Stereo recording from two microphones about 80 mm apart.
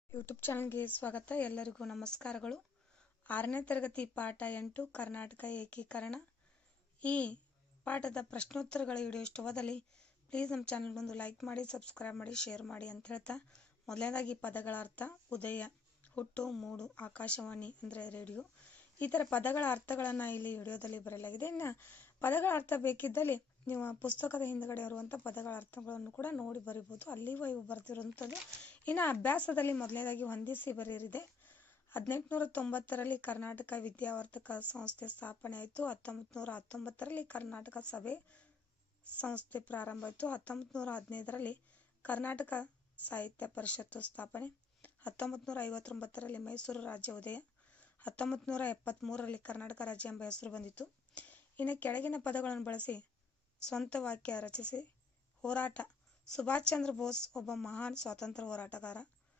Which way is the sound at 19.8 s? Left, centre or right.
Left.